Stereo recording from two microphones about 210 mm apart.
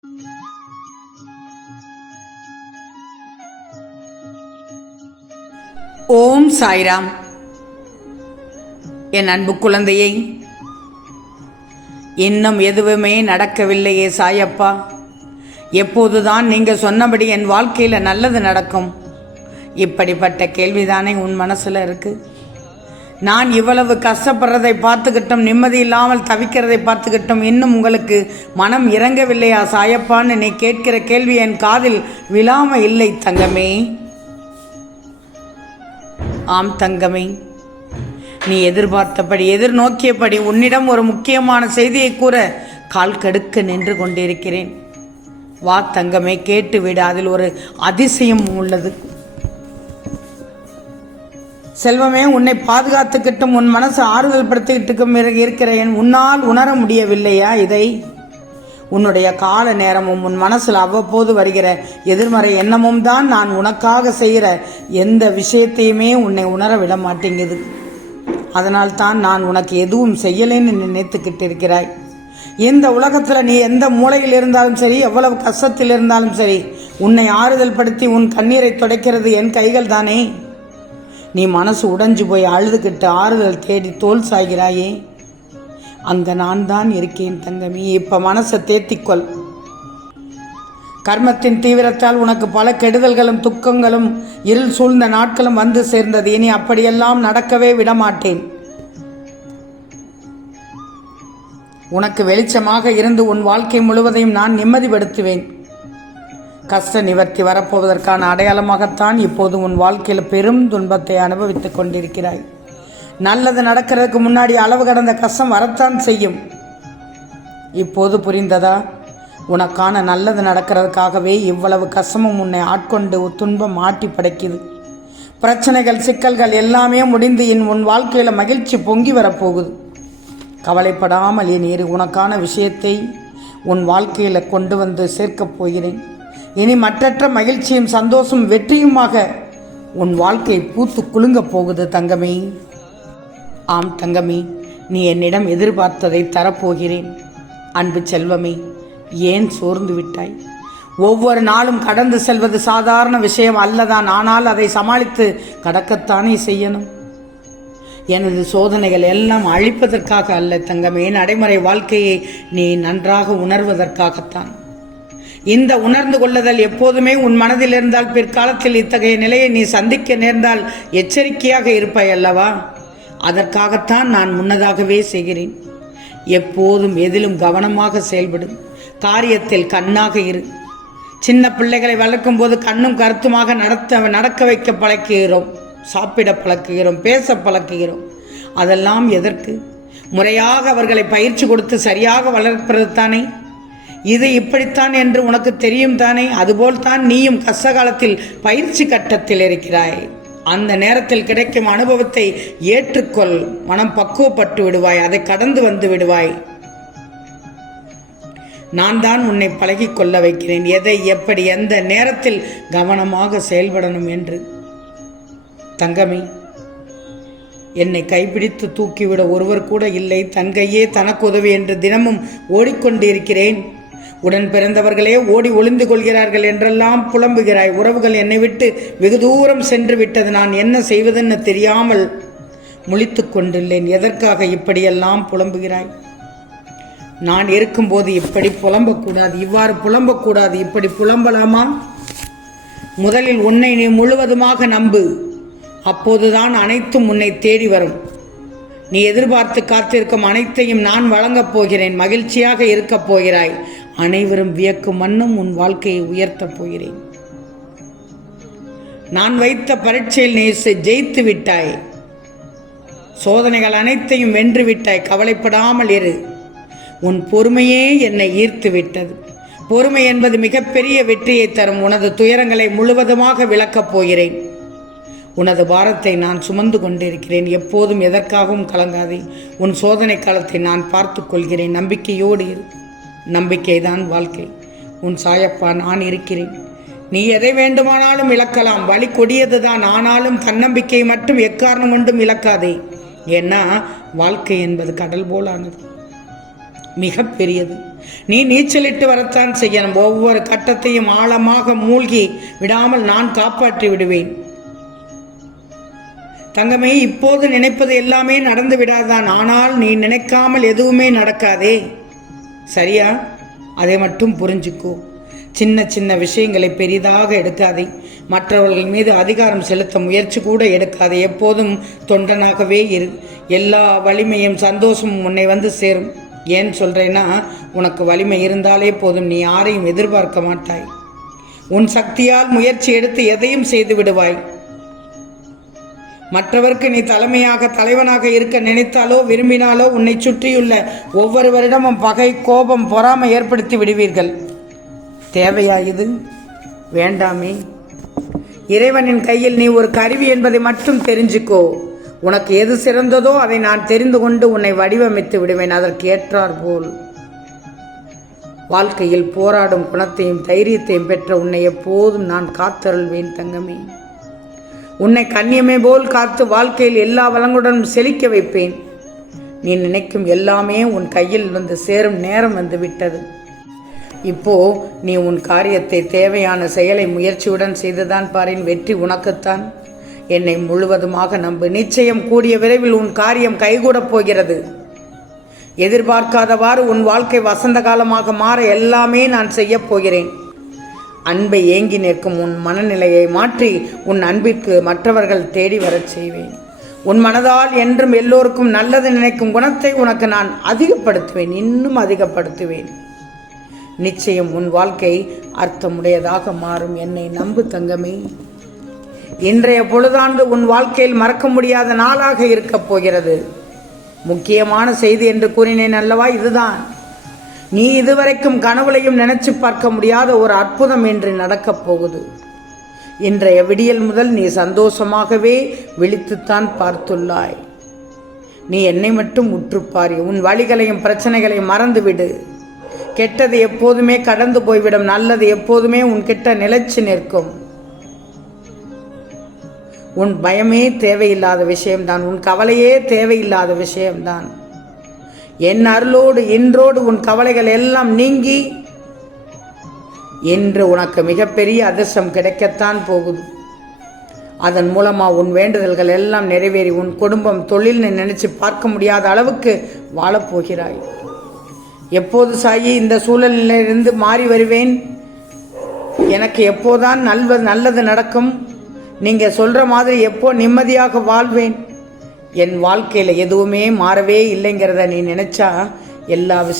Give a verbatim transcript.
ஓம் சாய்ராம். என் அன்பு குழந்தையை, இன்னும் எதுவுமே நடக்கவில்லையே சாயப்பா. எப்போதுதான் நீங்கள் சொன்னபடி என் வாழ்க்கையில் நல்லது நடக்கும்? இப்படிப்பட்ட கேள்விதானே உன் மனசில் இருக்குது. நான் இவ்வளவு கஷ்டப்படுறதை பார்த்துக்கிட்டும், நிம்மதி இல்லாமல் தவிக்கிறதை பார்த்துக்கிட்டும், இன்னும் உங்களுக்கு மனம் இறங்கவில்லையா சாயப்பான்னு நீ கேட்கிற கேள்வி என் காதில் விழாம இல்லை தங்கமே. ஆம் தங்கமே, நீ எதிர்பார்த்தபடி, எதிர்நோக்கியபடி உன்னிடம் ஒரு முக்கியமான செய்தியை கூற கால் கடுக்க நின்று கொண்டிருக்கிறேன். வா தங்கமே, கேட்டுவிடு. அதில் ஒரு அதிசயம் உள்ளது. செல்வமே, உன்னை பாதுகாத்துக்கிட்டும் உன் மனசை ஆறுதல் படுத்திக்கிட்டும் இருக்கிறேன். உன்னால் உணர முடியவில்லையா இதை? உன்னுடைய கால நேரமும் உன் மனசில் அவ்வப்போது வருகிற எதிர்மறை எண்ணமும் தான் நான் உனக்காக செய்கிற எந்த விஷயத்தையுமே உன்னை உணர விட மாட்டேங்குது. அதனால் தான் நான் உனக்கு எதுவும் செய்யலேன்னு நினைத்துக்கிட்டு இருக்கிறாய். எந்த உலகத்தில் நீ எந்த மூலையில் இருந்தாலும் சரி, எவ்வளவு கஷ்டத்தில் இருந்தாலும் சரி, உன்னை ஆறுதல் படுத்தி உன் கண்ணீரை துடைக்கிறது என் கைகள் தானே. நீ மனசு உடைஞ்சு போய் அழுதுகிட்டு ஆறுதல் தேடி தோல் சாய்கிறாயே, அங்கே நான் தான் இருக்கேன் தங்கமே. இப்போ மனசை தேத்திக்கொள். கர்மத்தின் தீவிரத்தால் உனக்கு பல கெடுதல்களும் துக்கங்களும் இருள் சூழ்ந்த நாட்களும் வந்து சேர்ந்தது. இனி அப்படியெல்லாம் நடக்கவே விடமாட்டேன். உனக்கு வெளிச்சமாக இருந்து உன் வாழ்க்கை முழுவதையும் நான் நிம்மதிப்படுத்துவேன். கஷ்ட நிவர்த்தி வரப்போவதற்கான அடையாளமாகத்தான் இப்போது உன் வாழ்க்கையில் பெரும் துன்பத்தை அனுபவித்துக் கொண்டிருக்கிறாய். நல்லது நடக்கிறதுக்கு முன்னாடி அளவு கடந்த கஷ்டம் வரத்தான் செய்யும். இப்போது புரிந்ததா? உனக்கான நல்லது நடக்கிறதுக்காகவே இவ்வளவு கஷ்டமும் உன்னை ஆட்கொண்டு துன்பம் ஆட்டி படைக்குது. பிரச்சனைகள், சிக்கல்கள் எல்லாமே முடிந்து இன் உன் வாழ்க்கையில் மகிழ்ச்சி பொங்கி வரப்போகுது. கவலைப்படாமல் என் இரு உனக்கான விஷயத்தை உன் வாழ்க்கையில் கொண்டு வந்து சேர்க்கப் போகிறேன். இனி மற்றற்ற மகிழ்ச்சியும் சந்தோஷம் வெற்றியுமாக உன் வாழ்க்கை பூத்து குலுங்கப் போகுது தங்கமே. ஆம் தங்கமே, நீ என்னிடம் எதிர்பார்த்ததை தரப்போகிறேன். அன்பு செல்வமே, ஏன் சோர்ந்து விட்டாய்? ஒவ்வொரு நாளும் கடந்து செல்வது சாதாரண விஷயம் அல்லதான். ஆனால் அதை சமாளித்து கடக்கத்தானே செய்யணும். எனது சோதனைகள் எல்லாம் அழிப்பதற்காக அல்ல தங்கமே, நடைமுறை வாழ்க்கையை நீ நன்றாக உணர்வதற்காகத்தான். இந்த உணர்ந்து கொள்ளுதல் எப்போதுமே உன் மனதில் இருந்தால் பிற்காலத்தில் இத்தகைய நிலையை நீ சந்திக்க நேர்ந்தால் எச்சரிக்கையாக இருப்பாய் அல்லவா? அதற்காகத்தான் நான் முன்னதாகவே செய்கிறேன். எப்போதும் எதிலும் கவனமாக செயல்படும். காரியத்தில் கண்ணாக இரு. சின்ன பிள்ளைகளை வளர்க்கும் போது கண்ணும் கருத்துமாக நடத்த நடக்க வைக்க பழக்குகிறோம், சாப்பிட பழக்குகிறோம், பேச பழக்குகிறோம். அதெல்லாம் எதற்கு? முறையாக அவர்களை பயிற்சி கொடுத்து சரியாக வளர்ப்பது தானே. இது இப்படித்தான் என்று உனக்கு தெரியும் தானே. அதுபோல் தான் நீயும் கஷ்டகாலத்தில் பயிற்சி கட்டத்தில் இருக்கிறாய். அந்த நேரத்தில் கிடைக்கும் அனுபவத்தை ஏற்றுக்கொள். மனம் பக்குவப்பட்டு விடுவாய், அதை கடந்து வந்து விடுவாய். நான் தான் உன்னை பழகி கொள்ள வைக்கிறேன், எதை எப்படி எந்த நேரத்தில் கவனமாக செயல்படணும் என்று. தங்கமே, என்னை கைப்பிடித்து தூக்கிவிட ஒருவர் கூட இல்லை, தன் கையே தனக்கு உதவி என்று தினமும் ஓடிக்கொண்டிருக்கிறேன். உடன் பிறந்தவர்களே ஓடி ஒளிந்து கொள்கிறார்கள் என்றெல்லாம் புலம்புகிறாய். உறவுகள் என்னை விட்டு வெகு தூரம் சென்று விட்டது. நான் என்ன செய்வதென்னு தெரியாமல் முழித்து கொண்டுள்ளேன். எதற்காக இப்படியெல்லாம் புலம்புகிறாய்? நான் இருக்கும்போது இப்படி புலம்பக்கூடாது, இவ்வாறு புலம்பக்கூடாது. இப்படி புலம்பலாமா? முதலில் உன்னை நீ முழுவதுமாக நம்பு. அப்போதுதான் அனைத்தும் உன்னை தேடி வரும். நீ எதிர்பார்த்து காத்திருக்கும் அனைத்தையும் நான் வழங்கப் போகிறேன். மகிழ்ச்சியாக இருக்கப் போகிறாய். அனைவரும் வியக்கும் வண்ணம் உன் வாழ்க்கையை உயர்த்தப் போகிறேன். நான் வைத்த பரீட்சையில் நீ ஜெயித்து விட்டாய், சோதனைகள் அனைத்தையும் வென்று விட்டாய், கவலைப்படாமல் இரு. உன் பொறுமையே என்னை ஈர்த்து விட்டது. பொறுமை என்பது மிகப்பெரிய வெற்றியை தரும். உனது துயரங்களை முழுவதுமாக விளக்கப் போகிறேன். உனது பாரத்தை நான் சுமந்து கொண்டிருக்கிறேன். எப்போதும் எதற்காகவும் கலங்காதே. உன் சோதனை காலத்தை நான் பார்த்து கொள்கிறேன். நம்பிக்கையோடு இரு. நம்பிக்கைதான் வாழ்க்கை. உன் சாயப்பா நான் இருக்கிறேன். நீ எதை வேண்டுமானாலும் இழக்கலாம். வழி கொடியதுதான். ஆனாலும் தன்னம்பிக்கை மட்டும் எக்காரணம் கொண்டும் இழக்காதே. ஏன்னா வாழ்க்கை என்பது கடல் போலானது, மிக பெரியது. நீ நீச்சலிட்டு வரத்தான் செய்யணும். ஒவ்வொரு கட்டத்தையும் ஆழமாக மூழ்கி விடாமல் நான் காப்பாற்றி விடுவேன். தங்கமே, இப்போது நினைப்பது எல்லாமே நடந்து விடாதான். ஆனால் நீ நினைக்காமல் எதுவுமே நடக்காதே, சரியா? அதை மட்டும் புரிஞ்சுக்கோ. சின்ன சின்ன விஷயங்களை பெரிதாக எடுக்காதே. மற்றவர்கள் மீது அதிகாரம் செலுத்த முயற்சி கூட எடுக்காதே. எப்போதும் தொண்டனாகவே இரு. எல்லா வலிமையும் சந்தோஷமும் உன்னை வந்து சேரும். ஏன் சொல்கிறேன்னா, உனக்கு வலிமை இருந்தாலே போதும். நீ யாரையும் எதிர்பார்க்க மாட்டாய். உன் சக்தியால் முயற்சி எடுத்து எதையும் செய்து விடுவாய். மற்றவருக்கு நீ தலைமையாக தலைவனாக இருக்க நினைத்தாலோ விரும்பினாலோ உன்னை சுற்றியுள்ள ஒவ்வொருவரிடமும் பகை, கோபம், பொறாமை ஏற்படுத்தி விடுவீர்கள். தேவையா இது? வேண்டாமே. இறைவனின் கையில் நீ ஒரு கருவி என்பதை மட்டும் தெரிஞ்சுக்கோ. உனக்கு எது சிறந்ததோ அதை நான் தெரிந்து கொண்டு உன்னை வடிவமைத்து விடுவேன். அதற்கு ஏற்றார் போல் வாழ்க்கையில் போராடும் குணத்தையும் தைரியத்தையும் பெற்ற உன்னை எப்போதும் நான் காத்தருள்வேன் தங்கமே. உன்னை கண்ணியமே போல் காத்து வாழ்க்கையில் எல்லா வளங்களுடனும் செழிக்க வைப்பேன். நீ நினைக்கும் எல்லாமே உன் கையில் வந்து சேரும் நேரம் வந்து விட்டது. இப்போ நீ உன் காரியத்தை, தேவையான செயலை முயற்சியுடன் செய்துதான் பாரின். வெற்றி உனக்குத்தான். என்னை முழுவதுமாக நம்பு. நிச்சயம் கூடிய விரைவில் உன் காரியம் கைகூடப் போகிறது. எதிர்பார்க்காதவாறு உன் வாழ்க்கை வசந்த காலமாக மாற எல்லாமே நான் செய்ய போகிறேன். அன்பை ஏங்கி நிற்கும் உன் மனநிலையை மாற்றி உன் அன்பிற்கு மற்றவர்கள் தேடி வரச் செய்வேன். உன் மனதால் என்றும் எல்லோருக்கும் நல்லது நினைக்கும் குணத்தை உனக்கு நான் அதிகப்படுத்துவேன், இன்னும் அதிகப்படுத்துவேன். நிச்சயம் உன் வாழ்க்கை அர்த்தமுடையதாக மாறும். என்னை நம்பு தங்கமே. இன்றைய பொழுதாண்டு உன் வாழ்க்கையில் மறக்க முடியாத நாளாக இருக்கப் போகிறது. முக்கியமான செய்தி என்று கூறினேன் அல்லவா, இதுதான். நீ இதுவரைக்கும் கனவுலையும் நினைச்சு பார்க்க முடியாத ஒரு அற்புதம் என்று நடக்கப் போகுது. இன்றைய விடியல் முதல் நீ சந்தோஷமாகவே விழித்துத்தான் பார்த்துள்ளாய். நீ என்னை மட்டும் உற்றுப்பாரி. உன் வழிகளையும் பிரச்சனைகளையும் மறந்துவிடு. கெட்டது எப்போதுமே கடந்து போய்விடும். நல்லது எப்போதுமே உன்கிட்ட நிலைச்சு நிற்கும். உன் பயமே தேவையில்லாத விஷயம்தான். உன் கவலையே தேவையில்லாத விஷயம்தான். என் அருளோடு இன்றோடு உன் கவலைகள் எல்லாம் நீங்கி இன்று உனக்கு மிகப்பெரிய அதிர்ஷ்டம் கிடைக்கத்தான் போகுது. அதன் மூலமா உன் வேண்டுதல்கள் எல்லாம் நிறைவேறி உன் குடும்பம், தொழில்னு நினைச்சு பார்க்க முடியாத அளவுக்கு வாழப்போகிறாய். எப்போது சாயி இந்த சூழலிலிருந்து மாறி வருவேன்? எனக்கு எப்போதான் நல்லது நல்லது நடக்கும்? நீங்க சொல்ற மாதிரி எப்போ நிம்மதியாக வாழ்வேன்? என் வாழ்க்கையில் எதுவுமே மாறவே இல்லைங்கிறத நீ நினைச்சா எல்லா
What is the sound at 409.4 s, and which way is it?
A man's voice, 10° right (ahead or behind).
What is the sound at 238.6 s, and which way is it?
A man's voice, 40° right (ahead or behind).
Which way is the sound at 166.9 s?
40° right (ahead or behind).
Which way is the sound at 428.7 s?
10° right (ahead or behind).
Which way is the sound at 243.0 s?
45° right (ahead or behind).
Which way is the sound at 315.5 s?
40° right (ahead or behind).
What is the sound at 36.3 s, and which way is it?
A man's voice, centre (ahead or behind).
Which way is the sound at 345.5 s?
15° right (ahead or behind).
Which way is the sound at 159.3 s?
45° right (ahead or behind).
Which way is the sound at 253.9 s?
35° right (ahead or behind).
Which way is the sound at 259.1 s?
35° right (ahead or behind).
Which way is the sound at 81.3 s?
15° right (ahead or behind).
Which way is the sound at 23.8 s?
10° right (ahead or behind).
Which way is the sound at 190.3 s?
40° right (ahead or behind).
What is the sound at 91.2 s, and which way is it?
Speech, 15° right (ahead or behind).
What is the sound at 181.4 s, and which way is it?
Speech, 35° right (ahead or behind).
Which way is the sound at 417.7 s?
10° right (ahead or behind).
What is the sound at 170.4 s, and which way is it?
Speech, 35° right (ahead or behind).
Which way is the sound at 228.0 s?
50° right (ahead or behind).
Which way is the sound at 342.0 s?
10° right (ahead or behind).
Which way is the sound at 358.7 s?
10° right (ahead or behind).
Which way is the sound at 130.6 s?
15° right (ahead or behind).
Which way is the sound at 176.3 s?
35° right (ahead or behind).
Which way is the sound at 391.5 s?
10° right (ahead or behind).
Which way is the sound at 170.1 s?
50° right (ahead or behind).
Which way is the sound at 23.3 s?
10° right (ahead or behind).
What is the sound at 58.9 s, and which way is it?
A woman's voice, 15° right (ahead or behind).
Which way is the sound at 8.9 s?
Centre (ahead or behind).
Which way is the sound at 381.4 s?
10° right (ahead or behind).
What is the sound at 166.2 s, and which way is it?
A man's voice, 50° right (ahead or behind).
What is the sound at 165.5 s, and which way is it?
A woman's voice, 40° right (ahead or behind).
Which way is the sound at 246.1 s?
45° right (ahead or behind).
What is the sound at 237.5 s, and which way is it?
A man's voice, 45° right (ahead or behind).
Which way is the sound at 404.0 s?
10° right (ahead or behind).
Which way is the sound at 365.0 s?
10° right (ahead or behind).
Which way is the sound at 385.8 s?
10° right (ahead or behind).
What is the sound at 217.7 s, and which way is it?
A man's voice, 45° right (ahead or behind).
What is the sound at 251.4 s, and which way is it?
A man's voice, 50° right (ahead or behind).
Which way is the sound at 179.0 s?
40° right (ahead or behind).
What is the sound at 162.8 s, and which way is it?
A woman's voice, 40° right (ahead or behind).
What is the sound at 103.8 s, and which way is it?
Speech, 15° right (ahead or behind).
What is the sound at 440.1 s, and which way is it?
A woman's voice, 10° right (ahead or behind).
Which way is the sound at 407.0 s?
20° right (ahead or behind).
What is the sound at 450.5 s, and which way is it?
A woman's voice, 15° right (ahead or behind).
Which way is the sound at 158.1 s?
15° right (ahead or behind).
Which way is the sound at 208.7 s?
40° right (ahead or behind).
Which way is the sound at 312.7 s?
40° right (ahead or behind).